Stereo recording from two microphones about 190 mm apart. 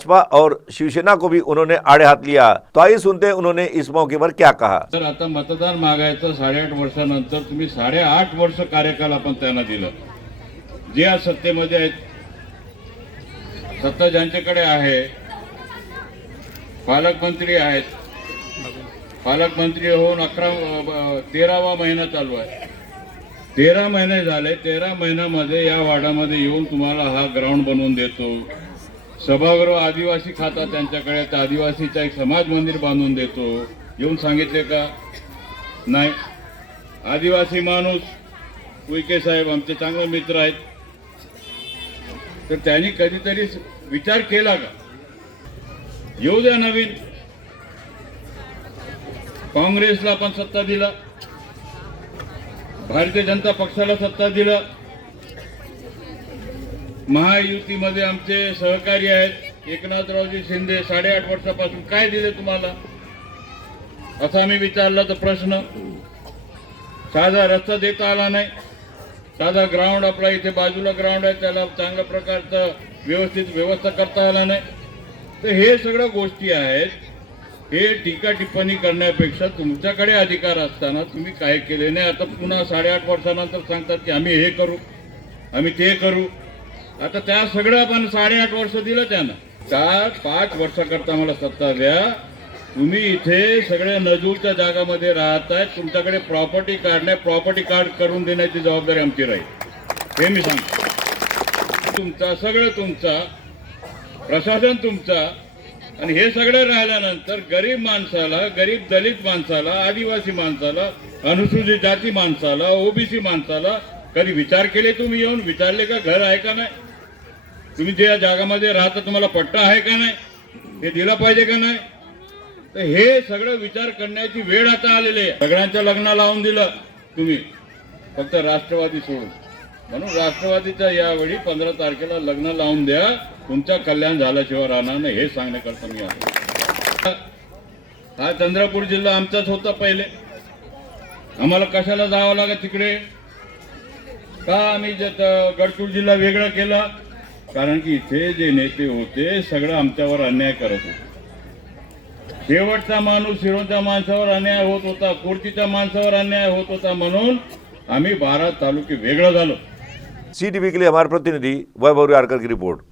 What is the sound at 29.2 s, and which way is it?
A man's voice, 55° left (ahead or behind).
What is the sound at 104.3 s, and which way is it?
A man's voice, 55° left (ahead or behind).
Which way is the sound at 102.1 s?
55° left (ahead or behind).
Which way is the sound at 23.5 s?
60° left (ahead or behind).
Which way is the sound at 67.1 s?
55° left (ahead or behind).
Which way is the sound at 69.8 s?
55° left (ahead or behind).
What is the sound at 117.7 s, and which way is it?
A man's voice, 55° left (ahead or behind).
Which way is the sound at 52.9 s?
55° left (ahead or behind).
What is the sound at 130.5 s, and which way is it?
A man's voice, 55° left (ahead or behind).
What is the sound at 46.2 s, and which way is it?
A man's voice, 55° left (ahead or behind).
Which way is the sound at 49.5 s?
55° left (ahead or behind).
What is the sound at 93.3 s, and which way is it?
A man's voice, 55° left (ahead or behind).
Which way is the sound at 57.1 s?
55° left (ahead or behind).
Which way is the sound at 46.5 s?
55° left (ahead or behind).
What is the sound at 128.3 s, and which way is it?
A man's voice, 55° left (ahead or behind).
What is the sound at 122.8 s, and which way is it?
A man's voice, 55° left (ahead or behind).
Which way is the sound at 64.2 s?
55° left (ahead or behind).